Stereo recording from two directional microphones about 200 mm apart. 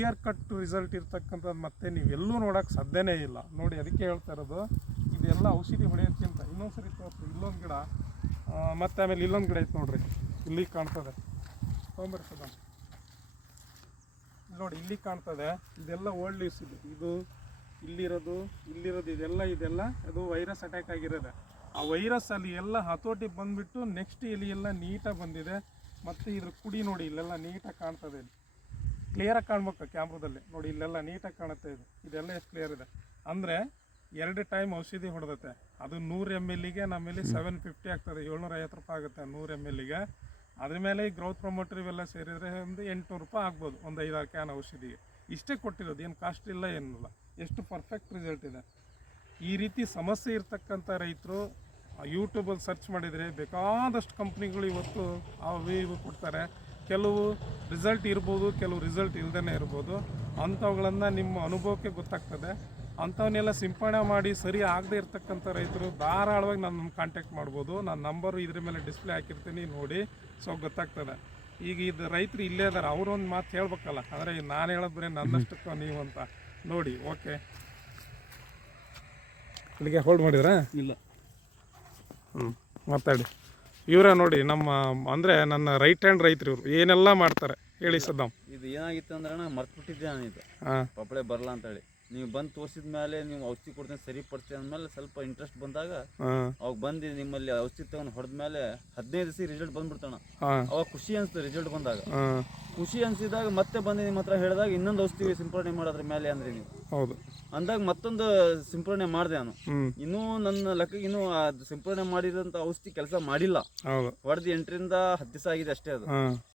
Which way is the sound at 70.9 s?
25° right (ahead or behind).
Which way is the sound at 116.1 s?
10° left (ahead or behind).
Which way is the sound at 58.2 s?
25° right (ahead or behind).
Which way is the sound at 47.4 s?
10° right (ahead or behind).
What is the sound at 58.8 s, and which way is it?
Speech, 10° right (ahead or behind).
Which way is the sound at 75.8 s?
45° right (ahead or behind).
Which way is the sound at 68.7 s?
25° right (ahead or behind).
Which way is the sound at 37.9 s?
15° right (ahead or behind).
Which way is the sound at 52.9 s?
5° right (ahead or behind).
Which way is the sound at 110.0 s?
5° right (ahead or behind).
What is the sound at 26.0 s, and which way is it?
Speech, centre (ahead or behind).